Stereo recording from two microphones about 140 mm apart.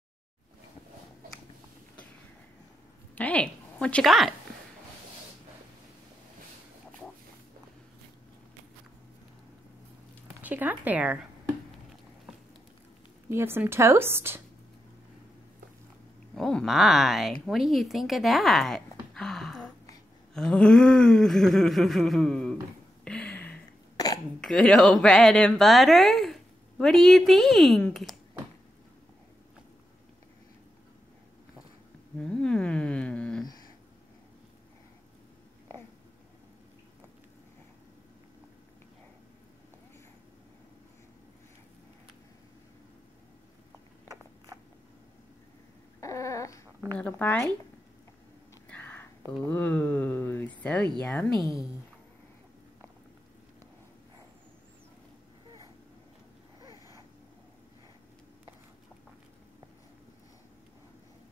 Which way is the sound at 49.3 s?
10° left (ahead or behind).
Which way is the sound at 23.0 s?
10° left (ahead or behind).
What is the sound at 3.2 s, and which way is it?
A woman's voice, 10° left (ahead or behind).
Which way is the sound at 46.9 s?
10° left (ahead or behind).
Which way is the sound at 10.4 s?
10° right (ahead or behind).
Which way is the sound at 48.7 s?
15° left (ahead or behind).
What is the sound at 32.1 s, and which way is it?
Humming, 5° left (ahead or behind).